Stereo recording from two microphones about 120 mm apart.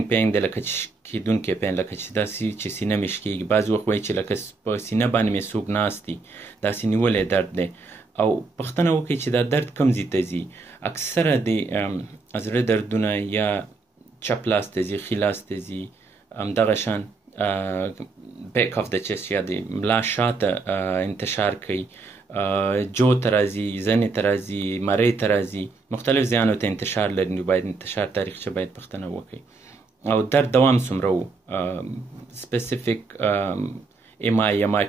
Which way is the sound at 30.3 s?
20° left (ahead or behind).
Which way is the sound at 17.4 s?
20° left (ahead or behind).